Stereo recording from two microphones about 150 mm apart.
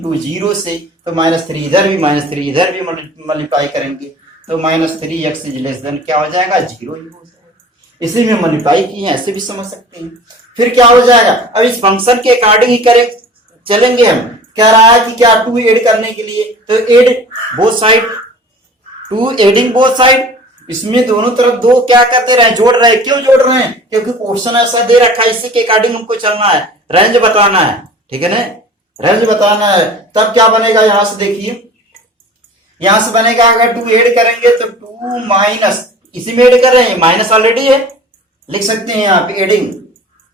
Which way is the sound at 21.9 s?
30° right (ahead or behind).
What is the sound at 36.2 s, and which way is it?
A man's voice, 35° right (ahead or behind).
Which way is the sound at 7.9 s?
25° right (ahead or behind).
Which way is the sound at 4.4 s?
40° right (ahead or behind).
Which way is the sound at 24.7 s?
35° right (ahead or behind).